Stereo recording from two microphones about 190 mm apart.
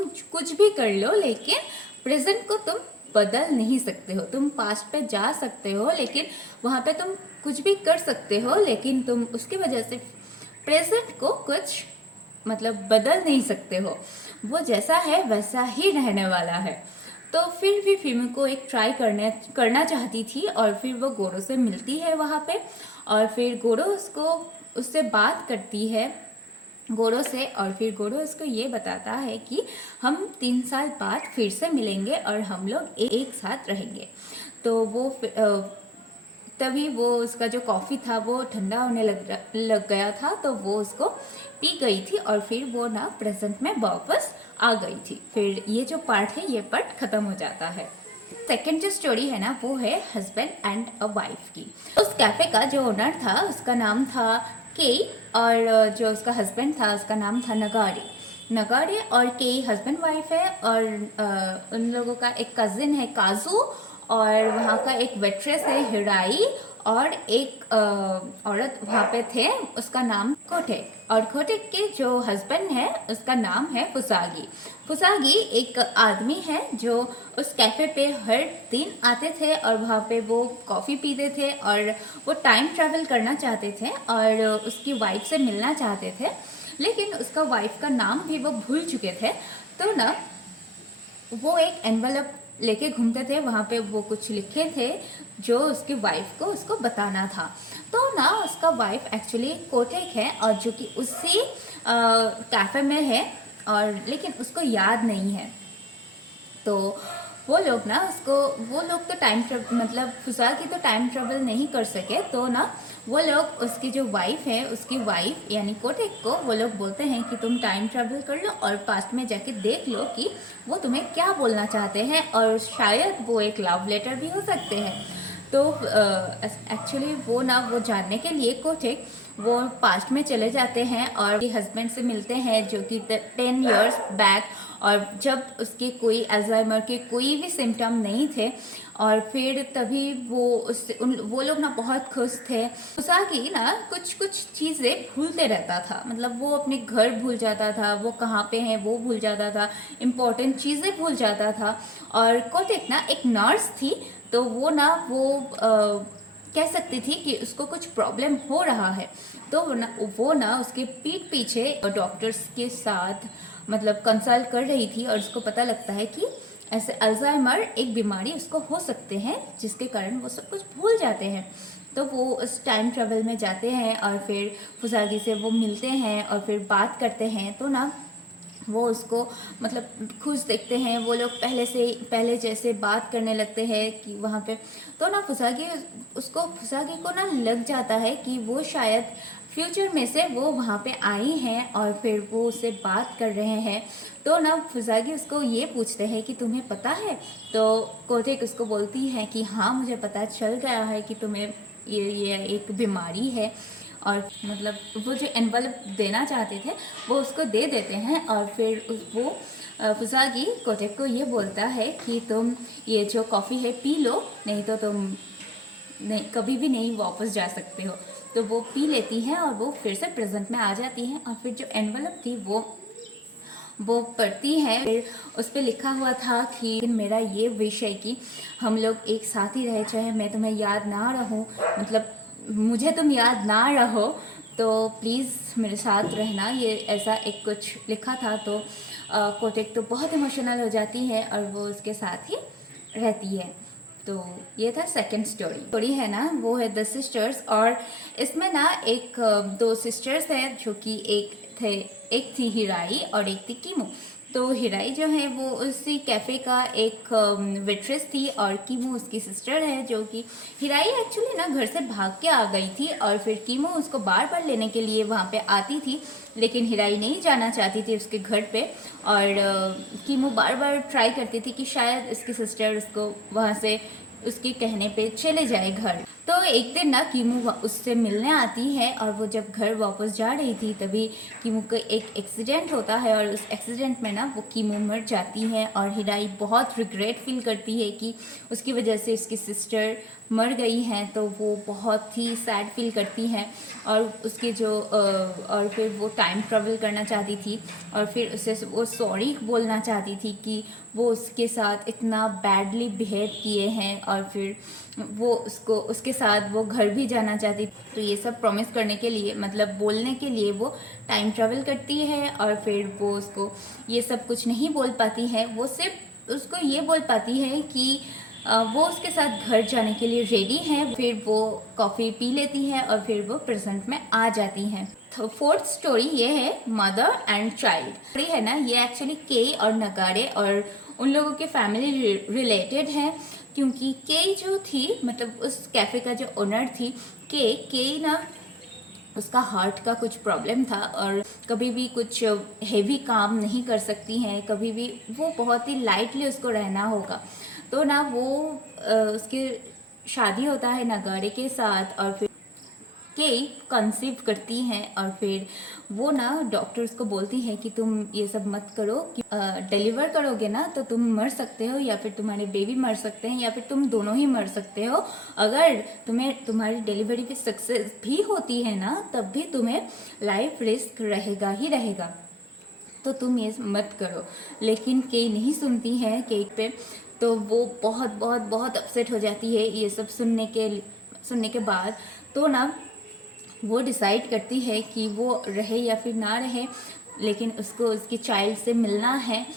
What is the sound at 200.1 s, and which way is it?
A woman's voice, 10° right (ahead or behind).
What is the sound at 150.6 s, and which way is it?
Speech, 15° right (ahead or behind).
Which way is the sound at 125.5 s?
15° right (ahead or behind).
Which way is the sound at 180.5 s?
15° right (ahead or behind).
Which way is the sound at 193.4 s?
15° right (ahead or behind).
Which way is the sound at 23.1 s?
10° right (ahead or behind).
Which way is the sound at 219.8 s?
20° right (ahead or behind).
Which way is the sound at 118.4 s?
10° right (ahead or behind).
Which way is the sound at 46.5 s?
10° right (ahead or behind).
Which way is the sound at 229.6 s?
15° right (ahead or behind).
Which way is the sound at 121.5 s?
15° right (ahead or behind).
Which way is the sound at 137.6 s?
15° right (ahead or behind).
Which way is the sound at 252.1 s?
15° right (ahead or behind).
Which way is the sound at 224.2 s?
15° right (ahead or behind).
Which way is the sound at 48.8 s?
15° right (ahead or behind).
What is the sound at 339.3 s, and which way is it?
A woman's voice, 10° right (ahead or behind).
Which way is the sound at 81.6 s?
15° right (ahead or behind).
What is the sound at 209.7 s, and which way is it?
A woman's voice, 20° right (ahead or behind).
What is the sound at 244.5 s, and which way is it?
A woman's voice, 15° right (ahead or behind).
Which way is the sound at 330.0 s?
10° right (ahead or behind).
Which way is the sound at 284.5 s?
10° right (ahead or behind).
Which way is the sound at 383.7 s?
15° right (ahead or behind).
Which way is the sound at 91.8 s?
15° right (ahead or behind).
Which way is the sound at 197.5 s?
20° right (ahead or behind).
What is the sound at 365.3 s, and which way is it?
A woman's voice, 15° right (ahead or behind).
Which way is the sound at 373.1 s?
15° right (ahead or behind).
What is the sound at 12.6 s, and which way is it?
A woman's voice, 10° right (ahead or behind).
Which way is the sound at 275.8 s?
10° right (ahead or behind).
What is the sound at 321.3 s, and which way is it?
A woman's voice, 15° right (ahead or behind).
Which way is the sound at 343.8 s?
15° right (ahead or behind).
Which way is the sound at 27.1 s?
10° right (ahead or behind).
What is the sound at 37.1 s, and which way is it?
A woman's voice, 15° right (ahead or behind).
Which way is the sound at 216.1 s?
20° right (ahead or behind).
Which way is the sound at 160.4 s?
15° right (ahead or behind).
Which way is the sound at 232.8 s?
15° right (ahead or behind).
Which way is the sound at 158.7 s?
15° right (ahead or behind).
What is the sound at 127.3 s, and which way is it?
A woman's voice, 10° right (ahead or behind).